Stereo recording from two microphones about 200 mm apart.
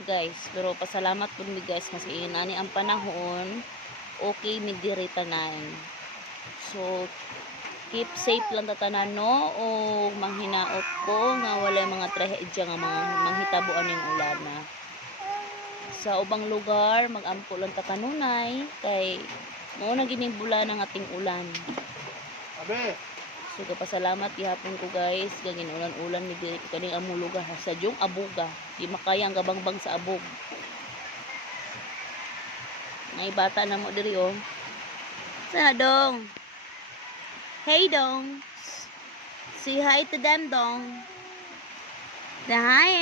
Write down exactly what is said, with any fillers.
guys, pero pasalamat po mi guys kasi inani ang panahon okay mi diri tanan. So keep safe lang tatanan no, o manghinaot ko nga walay mga trahedya nga mga manghitabuan ning ulana. Sa ubang lugar magampo lang ta kanunay kay mao na gining bulan ng ating ulan. Abe. So kapasalamat gihapon ko guys, gagin ulan-ulan mi diri kaning among lugar sa jung abuga, di makayang gabangbang sa abog. Nay bata na mo diri oh. Sa dong. Hey dong. Say hi to them dong. Say hi.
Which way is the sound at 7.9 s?
25° left (ahead or behind).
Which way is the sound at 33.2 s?
25° left (ahead or behind).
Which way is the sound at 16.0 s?
30° left (ahead or behind).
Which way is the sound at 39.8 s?
20° left (ahead or behind).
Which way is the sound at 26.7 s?
30° left (ahead or behind).